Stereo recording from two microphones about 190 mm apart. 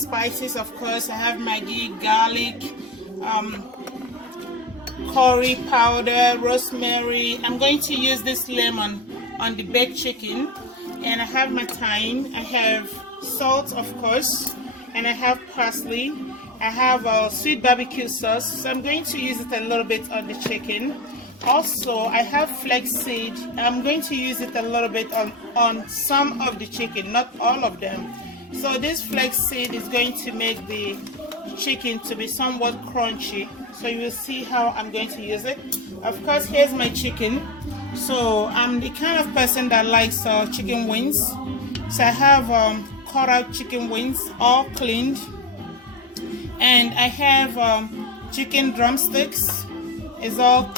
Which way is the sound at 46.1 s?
45° left (ahead or behind).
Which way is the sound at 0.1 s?
15° left (ahead or behind).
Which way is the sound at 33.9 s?
40° left (ahead or behind).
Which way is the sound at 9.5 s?
60° left (ahead or behind).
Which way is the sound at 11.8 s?
35° left (ahead or behind).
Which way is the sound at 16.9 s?
45° left (ahead or behind).